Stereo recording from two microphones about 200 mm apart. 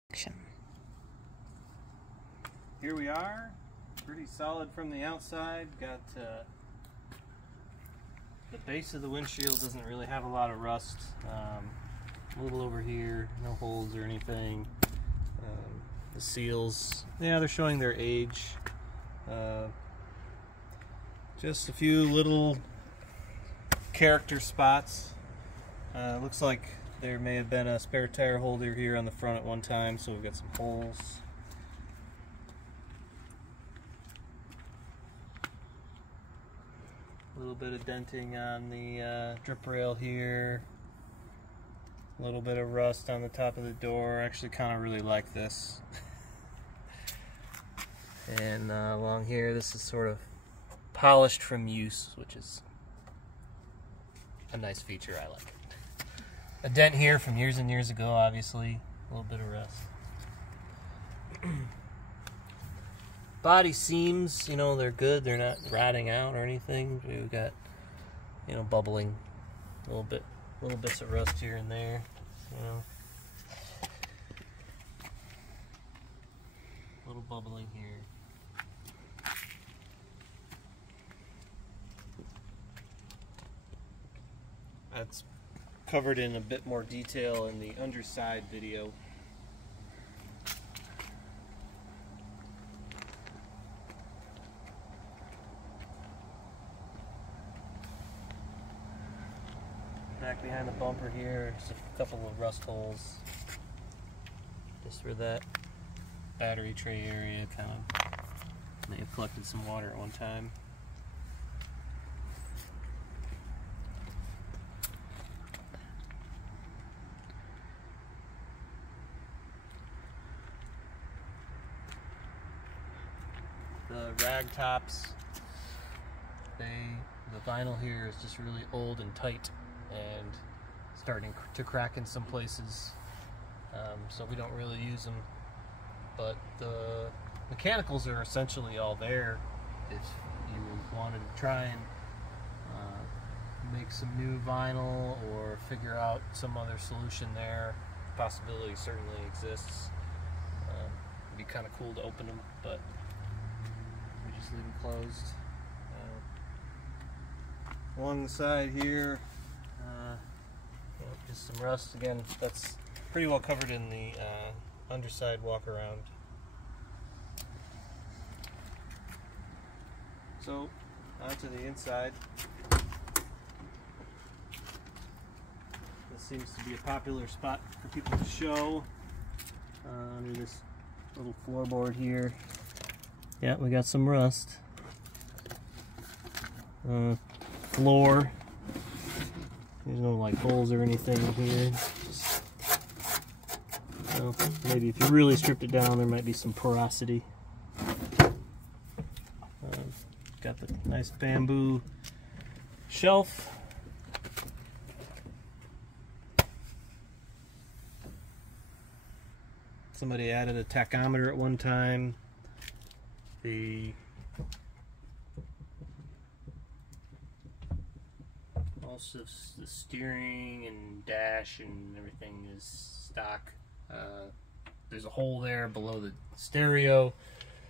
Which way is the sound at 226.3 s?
20° right (ahead or behind).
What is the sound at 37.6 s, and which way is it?
Speech, 10° left (ahead or behind).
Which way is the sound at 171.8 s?
15° left (ahead or behind).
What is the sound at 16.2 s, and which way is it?
Speech, 35° left (ahead or behind).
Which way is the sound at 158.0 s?
15° left (ahead or behind).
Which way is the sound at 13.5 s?
20° right (ahead or behind).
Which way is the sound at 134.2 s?
25° left (ahead or behind).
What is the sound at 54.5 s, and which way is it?
Speech, 45° left (ahead or behind).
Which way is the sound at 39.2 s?
30° left (ahead or behind).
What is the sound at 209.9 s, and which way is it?
Speech, 50° right (ahead or behind).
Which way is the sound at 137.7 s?
20° left (ahead or behind).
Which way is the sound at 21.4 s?
40° left (ahead or behind).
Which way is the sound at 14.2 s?
20° left (ahead or behind).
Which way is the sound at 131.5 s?
15° left (ahead or behind).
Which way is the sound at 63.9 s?
30° left (ahead or behind).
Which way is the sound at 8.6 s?
5° left (ahead or behind).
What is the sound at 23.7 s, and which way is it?
Speech, 35° left (ahead or behind).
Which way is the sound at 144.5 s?
15° left (ahead or behind).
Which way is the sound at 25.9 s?
35° left (ahead or behind).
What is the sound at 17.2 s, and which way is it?
Speech, 15° left (ahead or behind).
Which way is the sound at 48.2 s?
65° left (ahead or behind).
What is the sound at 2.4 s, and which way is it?
Speech, 15° left (ahead or behind).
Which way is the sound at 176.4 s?
10° left (ahead or behind).